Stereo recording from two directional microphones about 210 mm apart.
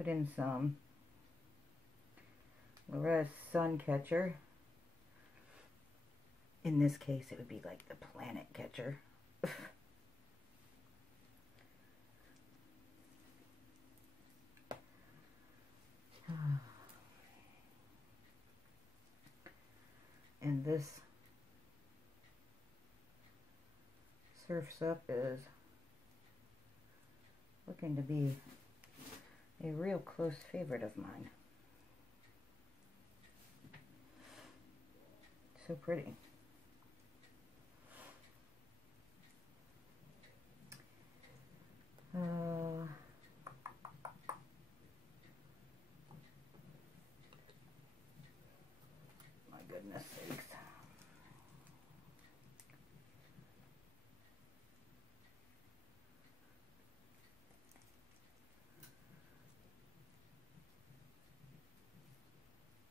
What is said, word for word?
Put in some Loretto Suncatcher. In this case, it would be like the Planet Catcher. And this Surf's Up is looking to be a real close favorite of mine. So pretty. Uh, my goodness sakes.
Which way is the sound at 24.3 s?
15° right (ahead or behind).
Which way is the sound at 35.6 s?
5° right (ahead or behind).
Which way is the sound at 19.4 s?
15° right (ahead or behind).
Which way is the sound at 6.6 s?
Centre (ahead or behind).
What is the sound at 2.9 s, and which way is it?
Speech, 5° right (ahead or behind).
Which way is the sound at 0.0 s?
5° right (ahead or behind).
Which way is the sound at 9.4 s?
Centre (ahead or behind).